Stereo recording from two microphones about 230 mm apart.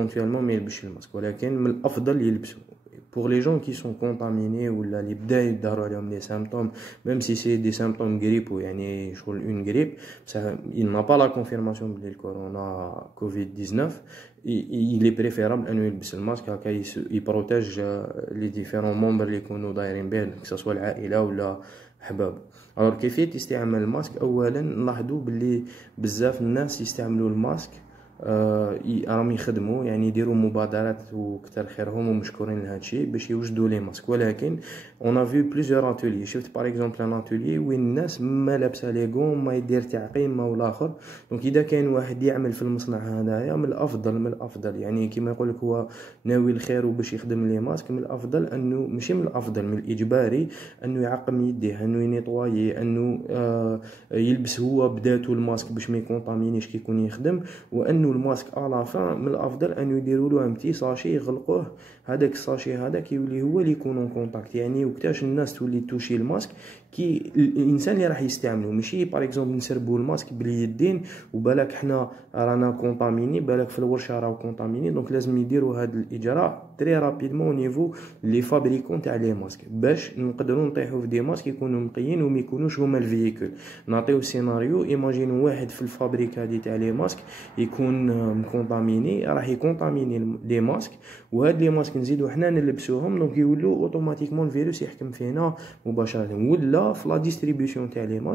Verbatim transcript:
éventuellement ما يلبسش الماسك ولكن من الافضل يلبسوا pour les gens qui sont contaminés ولا اللي بدا يظهروا عليهم لي سيمبتوم même si c'est des symptômes grippe يعني شغل une grippe ça il n'a pas la confirmation بلي الكورونا كوفيد ديزنوف il est préférable انه يلبس الماسك هكا يبروتيج لي ديفيرون مومبر اللي يكونوا دايرين به سواء العائله ولا احباب. alors كيفيه استعمال الماسك؟ اولا نلاحظوا باللي بزاف الناس يستعملوا الماسك راهم يخدموا يعني يديروا مبادرات وكثر خيرهم ومشكورين لهذا الشيء باش يوجدوا لي ماسك ولكن اون فيو بليزيور اتولي شفت باغ اكزومبل ان اتولي وين الناس ما لابسه لي غون ما يدير تعقيم ما ولا اخر دونك اذا كان واحد يعمل في المصنع هذايا من الافضل من الافضل يعني كما يقول لك هو ناوي الخير وباش يخدم لي ماسك من الافضل انه ماشي من الافضل من الاجباري انه يعقم يديه انه ينيطوايي انه آه يلبس هو بذاته الماسك باش ما يكونطامينيش كي يكون يخدم وانه الماسك على فان من الافضل انه يديروا له امتي ساشي يغلقوه هذاك الساشي هذاك يولي هو اللي يكون كونتاكت يعني وقتاش الناس تولي توشي الماسك كي الانسان اللي راح يستعمله ماشي باغ اكزومبل نسربوا الماسك باليدين وبالك حنا رانا كونطاميني بالك في الورشه راهو كونطاميني دونك لازم يديروا هذا الاجراء تري رابيدمون نيفو لي فابريكون تاع لي ماسك باش نقدروا نطيحوا في دي ماسك يكونوا نقيين وما يكونوش هما الفييكول. نعطيو سيناريو ايماجينو واحد في الفابريك هذه تاع لي ماسك يكون مكونطاميني راح يكونطاميني لي ماسك وهاد لي ماسك نزيدو حنا نلبسوهم دونك يولوا اوتوماتيكمون الفيروس يحكم فينا مباشره ولا في لا ديستريبيوسيون تاع لي ماسك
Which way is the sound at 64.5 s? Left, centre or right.
Centre.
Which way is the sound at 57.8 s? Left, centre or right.
Centre.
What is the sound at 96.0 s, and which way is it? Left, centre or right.
Speech, centre.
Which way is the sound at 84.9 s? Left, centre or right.
Centre.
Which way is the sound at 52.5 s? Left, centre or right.
Centre.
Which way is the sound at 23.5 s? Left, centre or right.
Centre.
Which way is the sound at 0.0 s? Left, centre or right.
Centre.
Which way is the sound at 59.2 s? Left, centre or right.
Centre.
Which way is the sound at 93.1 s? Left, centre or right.
Right.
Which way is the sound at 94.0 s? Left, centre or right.
Centre.